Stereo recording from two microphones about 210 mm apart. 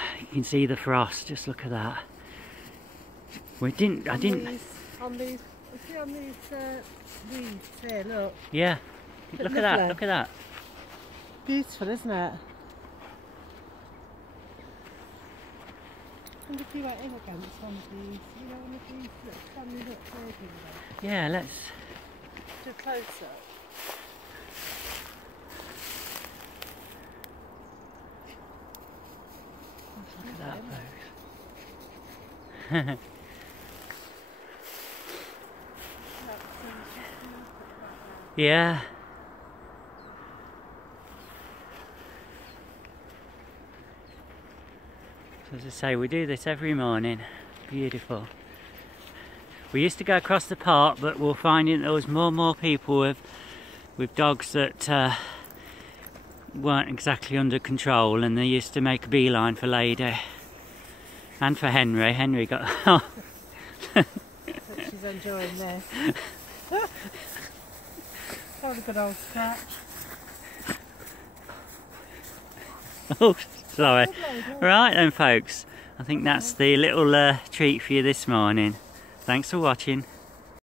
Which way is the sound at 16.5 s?
55° right (ahead or behind).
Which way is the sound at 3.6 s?
5° right (ahead or behind).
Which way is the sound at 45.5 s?
Centre (ahead or behind).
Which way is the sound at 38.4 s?
Centre (ahead or behind).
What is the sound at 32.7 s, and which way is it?
Speech, centre (ahead or behind).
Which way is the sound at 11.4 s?
20° right (ahead or behind).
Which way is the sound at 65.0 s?
20° left (ahead or behind).